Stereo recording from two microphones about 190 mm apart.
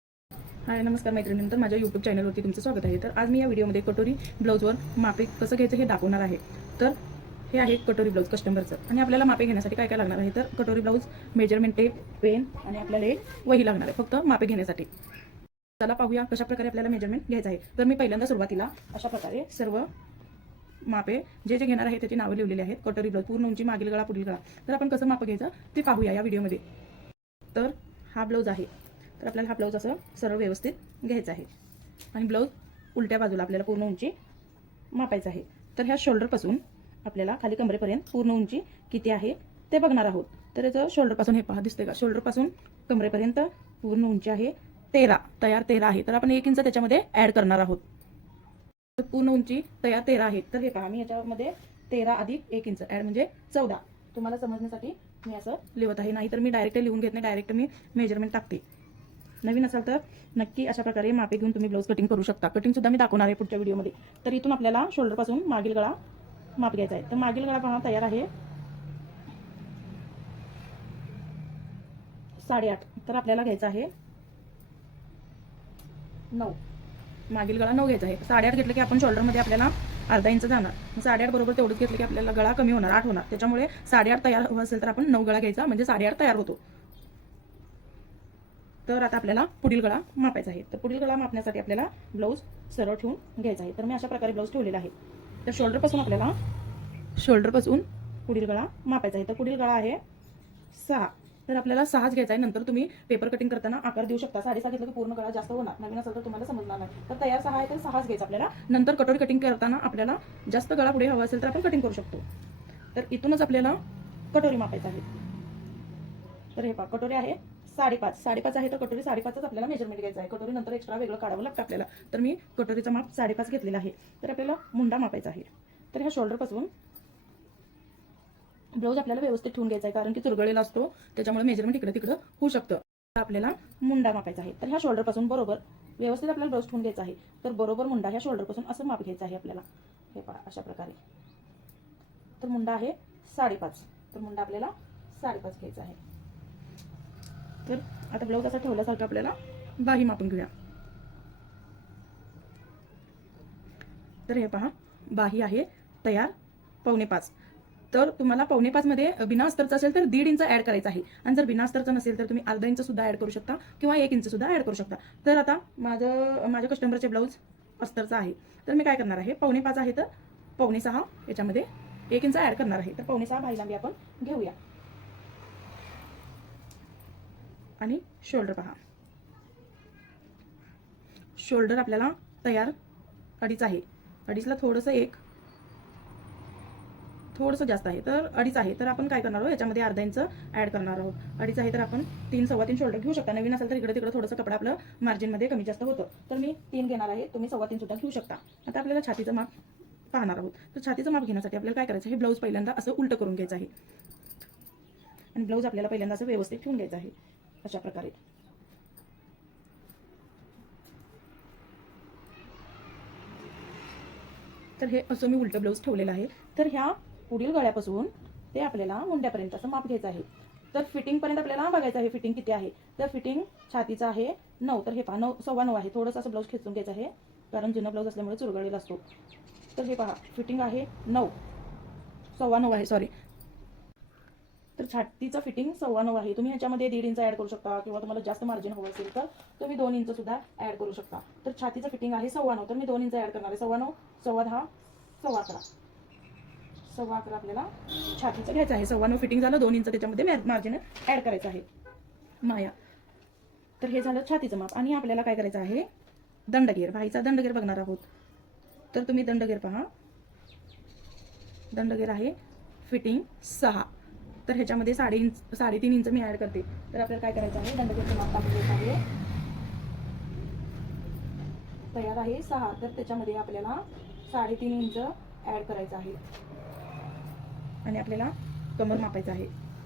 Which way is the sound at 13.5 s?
60° right (ahead or behind).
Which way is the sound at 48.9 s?
55° right (ahead or behind).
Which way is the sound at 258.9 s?
55° right (ahead or behind).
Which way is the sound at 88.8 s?
60° right (ahead or behind).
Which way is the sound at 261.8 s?
60° right (ahead or behind).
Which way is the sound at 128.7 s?
30° right (ahead or behind).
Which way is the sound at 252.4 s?
55° right (ahead or behind).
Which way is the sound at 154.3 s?
60° right (ahead or behind).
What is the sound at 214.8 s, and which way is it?
Speech, 55° right (ahead or behind).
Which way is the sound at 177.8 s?
60° right (ahead or behind).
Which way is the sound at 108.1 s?
40° right (ahead or behind).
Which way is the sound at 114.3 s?
45° right (ahead or behind).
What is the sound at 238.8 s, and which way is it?
A woman's voice, 20° right (ahead or behind).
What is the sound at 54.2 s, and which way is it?
A woman's voice, 25° right (ahead or behind).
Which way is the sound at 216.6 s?
35° right (ahead or behind).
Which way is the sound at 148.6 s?
30° right (ahead or behind).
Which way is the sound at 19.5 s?
50° right (ahead or behind).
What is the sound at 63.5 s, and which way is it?
Speech, 35° right (ahead or behind).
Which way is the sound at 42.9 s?
50° right (ahead or behind).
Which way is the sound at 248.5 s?
50° right (ahead or behind).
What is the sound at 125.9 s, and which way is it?
A woman's voice, 30° right (ahead or behind).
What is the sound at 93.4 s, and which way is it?
A woman's voice, 35° right (ahead or behind).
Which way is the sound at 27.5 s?
60° right (ahead or behind).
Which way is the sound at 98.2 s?
40° right (ahead or behind).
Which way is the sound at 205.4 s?
45° right (ahead or behind).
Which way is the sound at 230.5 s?
35° right (ahead or behind).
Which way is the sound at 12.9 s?
45° right (ahead or behind).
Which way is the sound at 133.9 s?
40° right (ahead or behind).